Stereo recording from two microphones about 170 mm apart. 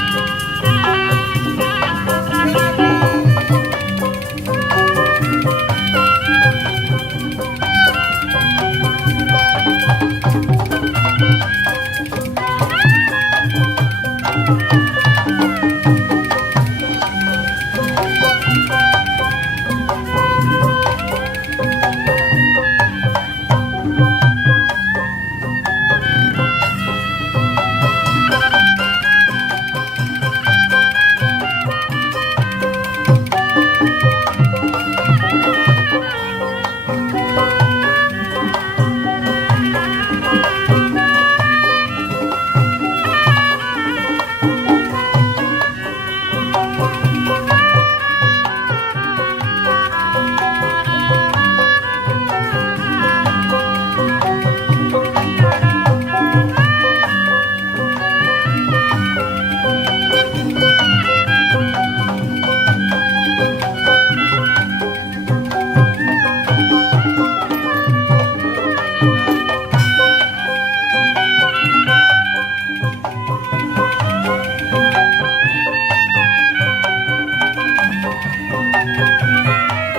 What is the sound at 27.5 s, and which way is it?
Music, centre (ahead or behind).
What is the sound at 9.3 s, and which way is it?
Music, 10° right (ahead or behind).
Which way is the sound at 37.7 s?
10° right (ahead or behind).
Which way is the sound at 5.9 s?
5° right (ahead or behind).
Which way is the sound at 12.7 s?
5° right (ahead or behind).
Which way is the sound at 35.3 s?
5° right (ahead or behind).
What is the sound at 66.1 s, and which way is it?
Music, 15° right (ahead or behind).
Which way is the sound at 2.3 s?
Centre (ahead or behind).